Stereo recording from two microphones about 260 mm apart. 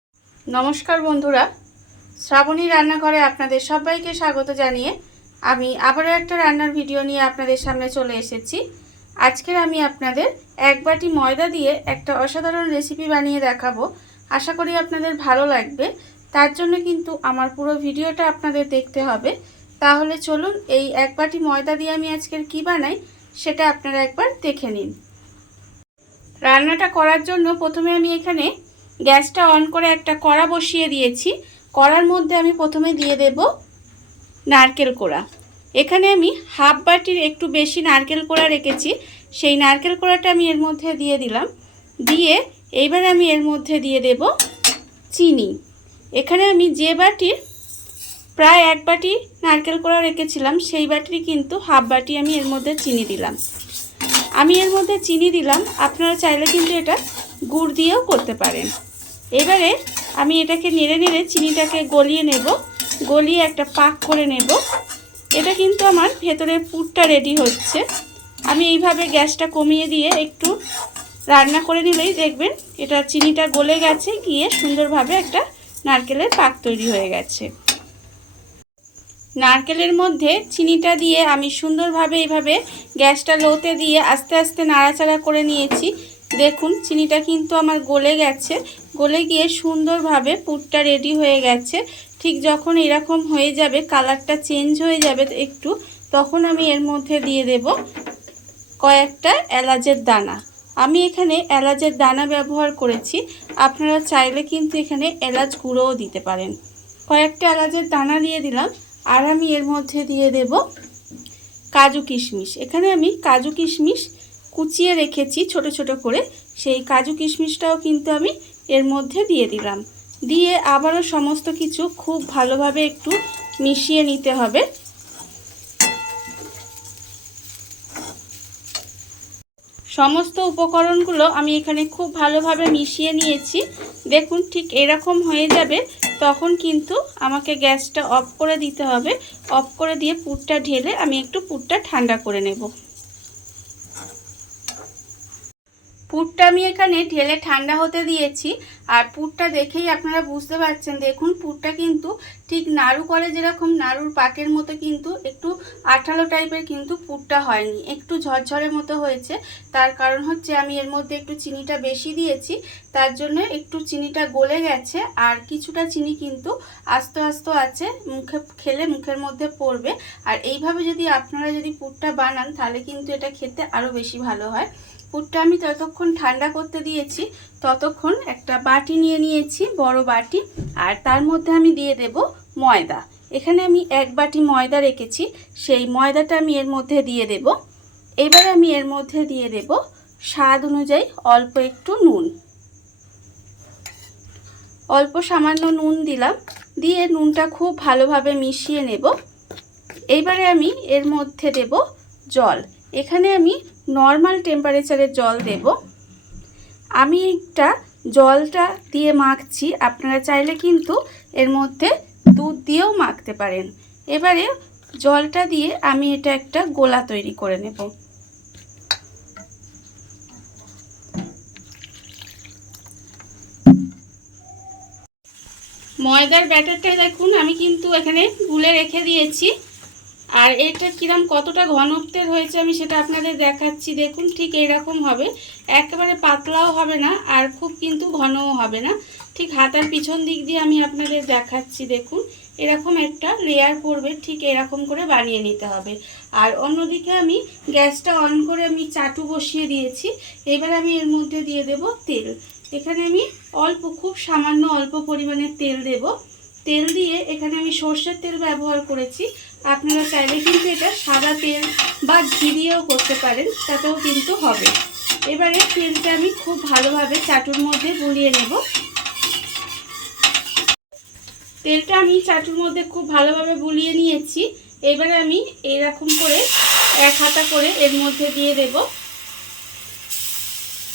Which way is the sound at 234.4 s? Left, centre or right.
Right.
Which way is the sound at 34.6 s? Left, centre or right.
Left.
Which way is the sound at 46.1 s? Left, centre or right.
Left.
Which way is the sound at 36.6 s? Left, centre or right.
Centre.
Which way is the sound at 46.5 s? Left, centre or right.
Centre.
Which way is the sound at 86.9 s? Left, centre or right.
Centre.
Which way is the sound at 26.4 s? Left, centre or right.
Centre.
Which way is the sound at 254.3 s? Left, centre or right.
Right.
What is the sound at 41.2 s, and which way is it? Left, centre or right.
A woman's voice, left.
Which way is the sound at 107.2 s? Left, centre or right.
Left.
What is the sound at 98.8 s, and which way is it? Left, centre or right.
Speech, centre.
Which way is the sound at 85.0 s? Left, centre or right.
Left.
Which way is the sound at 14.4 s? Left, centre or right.
Centre.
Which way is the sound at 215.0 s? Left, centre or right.
Centre.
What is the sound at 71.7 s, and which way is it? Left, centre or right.
A woman's voice, centre.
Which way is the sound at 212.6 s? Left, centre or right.
Centre.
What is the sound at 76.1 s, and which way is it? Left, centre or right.
Speech, left.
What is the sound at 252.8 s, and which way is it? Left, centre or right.
A woman's voice, right.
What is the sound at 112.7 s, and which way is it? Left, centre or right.
Speech, left.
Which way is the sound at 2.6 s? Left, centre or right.
Centre.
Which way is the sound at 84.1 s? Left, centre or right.
Centre.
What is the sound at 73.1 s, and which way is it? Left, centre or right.
Speech, left.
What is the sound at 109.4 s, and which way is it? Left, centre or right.
Speech, centre.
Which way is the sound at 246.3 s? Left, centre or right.
Right.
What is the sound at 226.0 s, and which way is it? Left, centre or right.
A woman's voice, right.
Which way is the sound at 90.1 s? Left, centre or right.
Centre.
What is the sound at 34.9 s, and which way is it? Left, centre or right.
A woman's voice, centre.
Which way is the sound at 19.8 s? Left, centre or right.
Centre.